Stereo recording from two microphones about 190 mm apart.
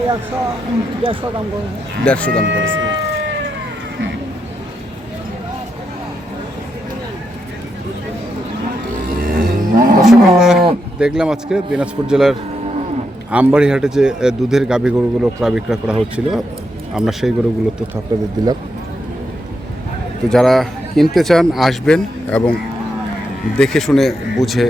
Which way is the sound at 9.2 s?
50° right (ahead or behind).